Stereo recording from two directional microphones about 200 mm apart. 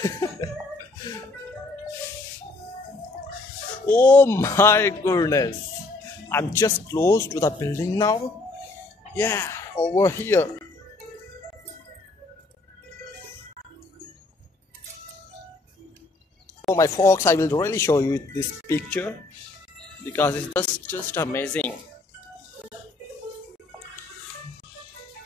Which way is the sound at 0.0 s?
15° left (ahead or behind).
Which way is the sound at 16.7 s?
15° left (ahead or behind).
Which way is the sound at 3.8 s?
10° left (ahead or behind).